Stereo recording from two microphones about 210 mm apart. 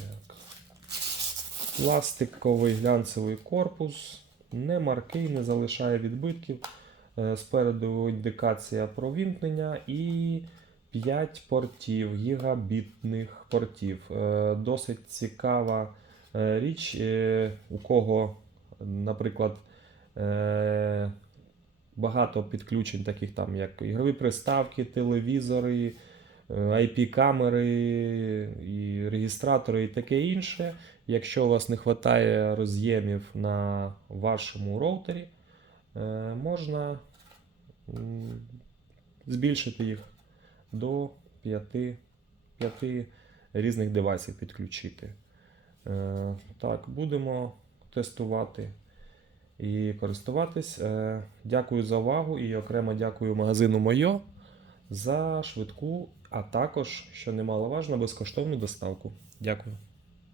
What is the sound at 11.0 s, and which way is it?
Speech, 50° right (ahead or behind).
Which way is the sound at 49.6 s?
60° right (ahead or behind).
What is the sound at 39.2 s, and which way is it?
Speech, 60° right (ahead or behind).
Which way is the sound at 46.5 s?
60° right (ahead or behind).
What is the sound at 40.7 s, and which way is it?
Speech, 55° right (ahead or behind).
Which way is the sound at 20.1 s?
55° right (ahead or behind).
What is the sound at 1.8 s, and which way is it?
Speech, 60° right (ahead or behind).